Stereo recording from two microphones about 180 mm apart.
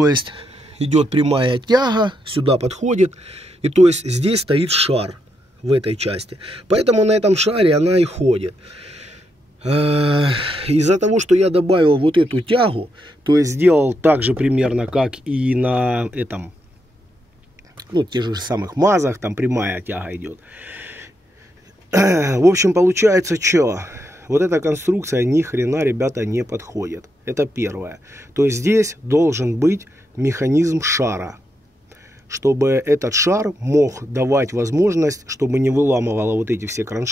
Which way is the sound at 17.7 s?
25° right (ahead or behind).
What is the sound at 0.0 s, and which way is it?
Speech, 25° right (ahead or behind).